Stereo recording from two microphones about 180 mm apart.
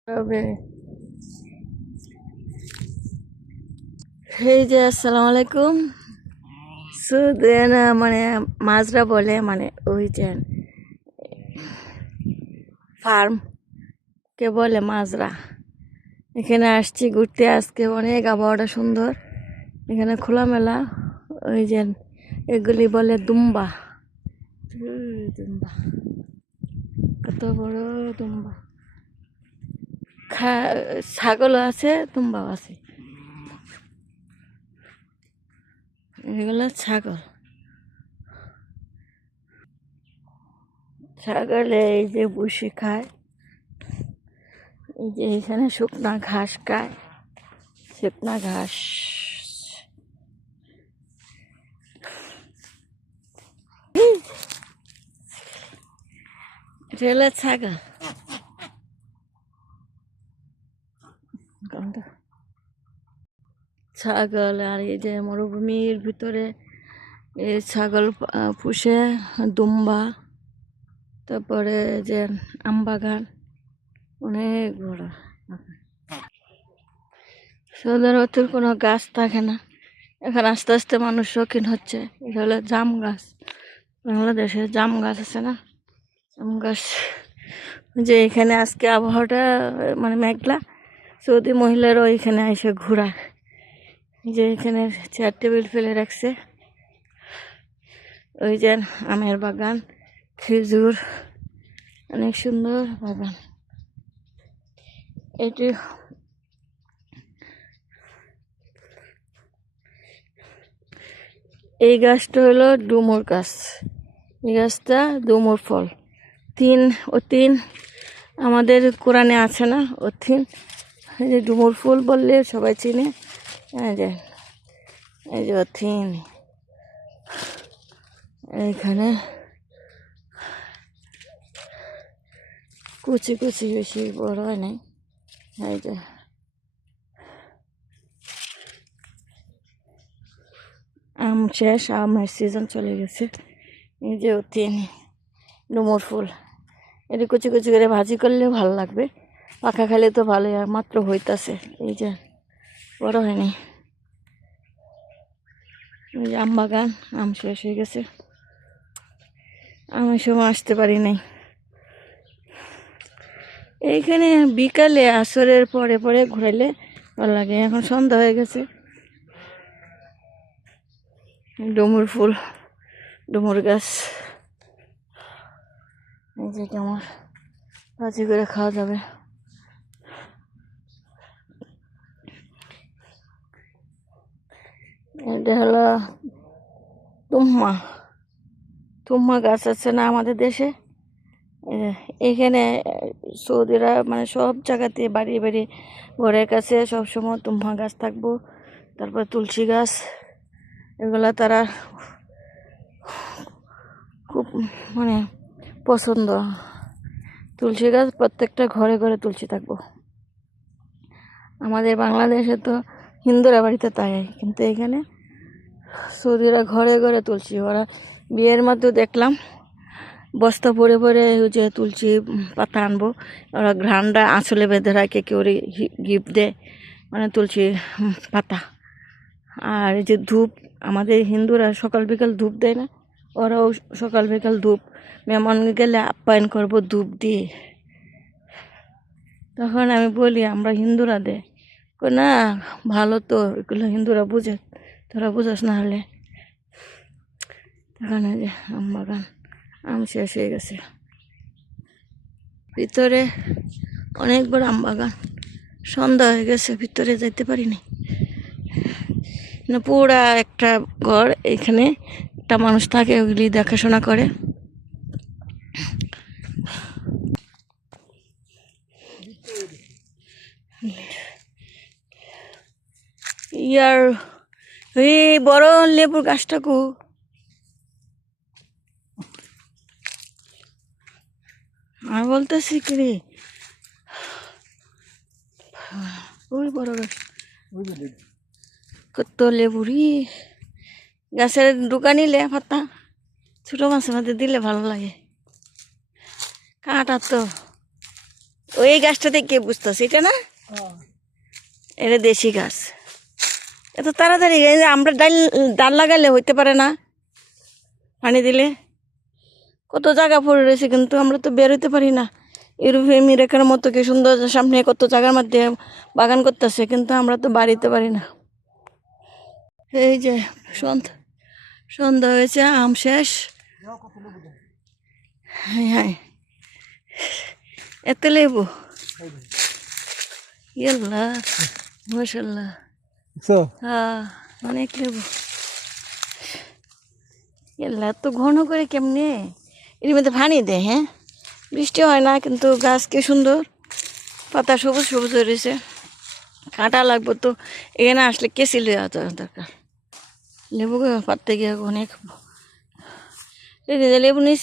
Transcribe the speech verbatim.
এই যে আসসালামু আলাইকুম সুদেনা মানে মাছরা বলে মানে ওই যে ফার্ম কে বলে মাছরা। এখানে আসছি ঘুরতে, আজকে অনেক আবহাওয়াটা সুন্দর, এখানে খোলামেলা। ওই যে এগুলি বলে দুম্বা, দুম্বা কত বড় দুম্বা, ছাগলও আছে দুম্বাও আছে। এগুলো ছাগল, ছাগলে এই যে বসে খায়, এই যে এখানে শুকনা ঘাস খায়, শুকনা ঘাস। এটা হলো ছাগল। ছাগল আর এই যে মরুভূমির ভিতরে এই ছাগল পুষে, দুম্বা, তারপরে যে আম বাগান অনেক বড়। সৌদির কোনো গাছ থাকে না, এখন আস্তে আস্তে মানুষ শৌখিন হচ্ছে। এটা হলো জাম গাছ, বাংলাদেশে জাম গাছ আছে না, জাম গাছ। যে এখানে আজকে আবহাওয়াটা মানে মেঘলা, সৌদি মহিলারাও এখানে এসে ঘোরায়। যে এখানে চেয়ার টেবিল ফেলে রাখছে, ওই যে আমের বাগান, খেজুর, অনেক সুন্দর বাগান। এটি এই গাছটা হলো ডুমুর গাছ, এই গাছটা ডুমুর ফল। তিন ও তিন আমাদের কোরআনে আছে না, ও তিন এই যে ডুমুর ফুল বললে সবাই চিনে। এই যে এই যে থিন, এইখানে কুচি কুচি বেশি বড় হয় নাই। এই যে আম শেষ, আমের সিজন চলে গেছে। এই যে থিন ডুমুর ফুল, এটি কুচি কুচি করে ভাজি করলে ভালো লাগবে, পাখা খাইলে তো ভালোই, আর মাত্র হইতাছে। এই যে বড় হয়নি। এই যে আম বাগান, আম শেষ হয়ে গেছে, আমি সময় আসতে পারি নাই। এইখানে বিকালে আসরের পরে পরে ঘুরাইলে ভালো লাগে। এখন সন্ধ্যা হয়ে গেছে। ডুমুর ফুল, ডুমুর গাছ, এই যে ডুমুর ভাজি করে খাওয়া যাবে। এটা হলো তুম্মা তুম্মা গাছ আছে না আমাদের দেশে, এখানে সৌদিরা মানে সব জায়গাতে বাড়ি বাড়ি ঘরের কাছে সবসময় তুম্মা গাছ থাকবো। তারপর তুলসী গাছ, এগুলা তারা খুব মানে পছন্দ। তুলসী গাছ প্রত্যেকটা ঘরে ঘরে তুলসী থাকবো। আমাদের বাংলাদেশে তো হিন্দুরা বাড়িতে তাই, কিন্তু এখানে সৌদিরা ঘরে ঘরে তুলসী। ওরা বিয়ের মধ্যে দেখলাম বস্তা পরে পরে যে তুলসী পাতা আনবো, ওরা ঘ্রাণটা আঁচলে বেঁধে রাখে, কেউ গিফট দেয় মানে তুলসী পাতা। আর এই যে ধূপ, আমাদের হিন্দুরা সকাল বিকাল ধূপ দেয় না, ওরাও সকাল বিকাল ধূপ, মেহমান গেলে আপ্যায়ন করবো ধূপ দিয়ে। তখন আমি বলি আমরা হিন্দুরা দে, না ভালো তো, এগুলো হিন্দুরা বুঝে, তোরা বুঝাস না হলে। তখন ওই যে আম বাগান, আম শেষ হয়ে গেছে, ভিতরে অনেক বড় আম বাগান। সন্ধ্যা হয়ে গেছে, ভিতরে যাইতে পারিনি না। পুরা একটা ঘর, এখানে একটা মানুষ থাকে, ওগুলি দেখাশোনা করে। ইয়ার এই বড় লেবুর গাছটাকু আমি বলতেছি কি রে, ওই বড় গাছ কত লেবুরি গাছের ডুকা নিলে পাতা ছোটো মাছের মধ্যে দিলে ভালো লাগে। কাঁটা তো ওই গাছটা দেখে বুঝতেছি এটা না, এটা দেশি গাছ। এত তাড়াতাড়ি আমরা ডাল ডাল লাগালে হইতে পারে না, পানি দিলে কত জায়গা পড়ে রয়েছে, কিন্তু আমরা তো বের হইতে পারি না। ইউরোপে মিরাকের মতো কি সুন্দর সামনে কত জায়গার মধ্যে বাগান করতেছে, কিন্তু আমরা তো বাড়িতে পারি না। এই যে সন্ধ্যা সন্ধ্যা হয়েছে, আম শেষ। হ্যাঁ হ্যাঁ এত লেবু, ইয়াল্লা মাশাআল্লাহ, হ্যাঁ অনেক লেবু। ইয়াল্লা এত ঘন করে কেমনে, এর মধ্যে পানি দেয়। হ্যাঁ বৃষ্টি হয় না, কিন্তু গাছ কি সুন্দর, পাতা সবুজ সবুজ হয়ে রয়েছে। কাঁটা লাগবো তো, এখানে আসলে কেসি লিয়ে আসা দরকার। লেবু পাততে গিয়ে অনেক লেবু নিচ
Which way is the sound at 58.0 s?
20° left (ahead or behind).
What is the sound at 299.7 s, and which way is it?
Speech, 25° right (ahead or behind).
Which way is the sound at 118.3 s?
Centre (ahead or behind).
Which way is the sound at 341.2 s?
65° right (ahead or behind).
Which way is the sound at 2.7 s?
75° right (ahead or behind).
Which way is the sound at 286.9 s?
70° right (ahead or behind).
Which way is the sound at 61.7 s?
20° right (ahead or behind).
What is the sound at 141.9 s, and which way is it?
Speech, 20° right (ahead or behind).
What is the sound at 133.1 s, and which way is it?
Speech, 25° right (ahead or behind).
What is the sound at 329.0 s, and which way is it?
Crumpling, 60° right (ahead or behind).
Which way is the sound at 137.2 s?
10° right (ahead or behind).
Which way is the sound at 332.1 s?
Centre (ahead or behind).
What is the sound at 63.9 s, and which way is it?
A woman's voice, 20° right (ahead or behind).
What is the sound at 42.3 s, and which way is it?
A woman's voice, 15° right (ahead or behind).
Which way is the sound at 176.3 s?
Centre (ahead or behind).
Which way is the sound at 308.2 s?
5° left (ahead or behind).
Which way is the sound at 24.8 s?
20° right (ahead or behind).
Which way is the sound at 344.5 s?
5° right (ahead or behind).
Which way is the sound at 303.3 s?
60° right (ahead or behind).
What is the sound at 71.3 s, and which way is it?
Speech, 20° right (ahead or behind).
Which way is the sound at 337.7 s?
5° left (ahead or behind).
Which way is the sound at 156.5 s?
30° right (ahead or behind).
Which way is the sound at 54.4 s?
70° right (ahead or behind).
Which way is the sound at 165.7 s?
20° right (ahead or behind).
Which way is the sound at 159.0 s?
30° right (ahead or behind).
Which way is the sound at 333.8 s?
Centre (ahead or behind).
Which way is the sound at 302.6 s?
10° left (ahead or behind).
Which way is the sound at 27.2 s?
30° right (ahead or behind).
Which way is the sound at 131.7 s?
35° right (ahead or behind).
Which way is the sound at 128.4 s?
10° right (ahead or behind).